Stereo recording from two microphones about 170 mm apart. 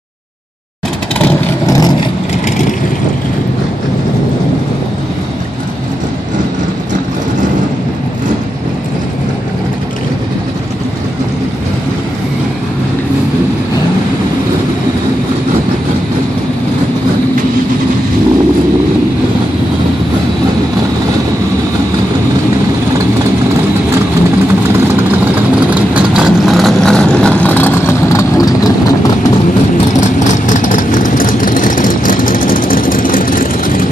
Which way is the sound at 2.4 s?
45° left (ahead or behind).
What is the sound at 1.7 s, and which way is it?
Vehicle, 25° left (ahead or behind).